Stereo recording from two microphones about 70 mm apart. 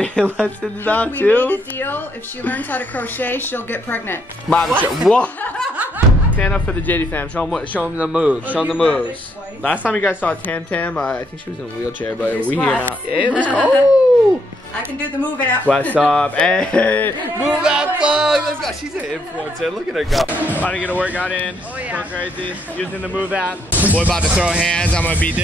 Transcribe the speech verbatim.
Lessons now we too? We made a deal. If she learns how to crochet, she'll get pregnant. Mom, what? Stand up for the J D fam. Show them what. Show them the moves. Oh, show them the moves. Last time you guys saw Tam Tam, uh, I think she was in a wheelchair, but we here now. It was, oh! I can do the move out. What's up? Hey, move out, plug. Let's go. She's an influencer. Look at her go. About to get a workout in. Oh yeah. Going crazy. Using the move app. Boy, about to throw hands. I'm gonna beat this.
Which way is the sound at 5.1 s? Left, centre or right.
Centre.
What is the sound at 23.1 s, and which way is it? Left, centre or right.
Speech, right.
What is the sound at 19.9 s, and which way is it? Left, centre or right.
Speech, centre.